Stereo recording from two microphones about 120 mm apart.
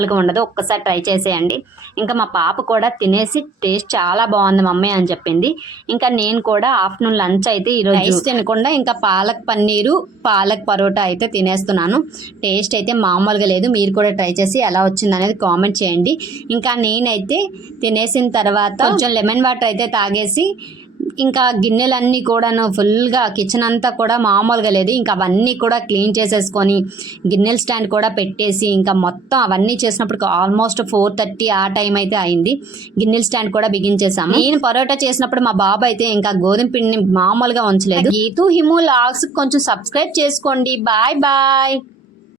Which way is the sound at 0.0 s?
25° right (ahead or behind).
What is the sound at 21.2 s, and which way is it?
A woman's voice, 35° right (ahead or behind).